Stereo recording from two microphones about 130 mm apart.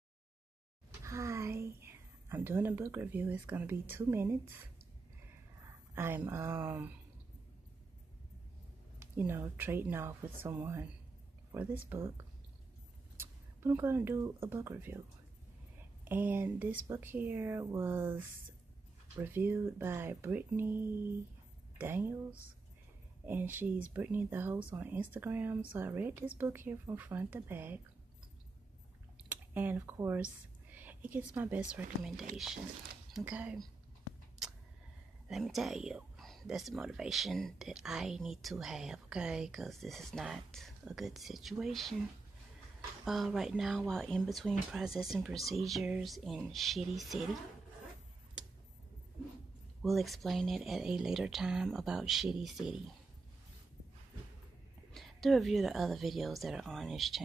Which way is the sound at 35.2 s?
Centre (ahead or behind).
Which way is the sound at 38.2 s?
Centre (ahead or behind).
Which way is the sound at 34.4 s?
5° right (ahead or behind).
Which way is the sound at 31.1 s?
15° right (ahead or behind).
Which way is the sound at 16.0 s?
15° right (ahead or behind).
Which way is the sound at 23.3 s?
15° right (ahead or behind).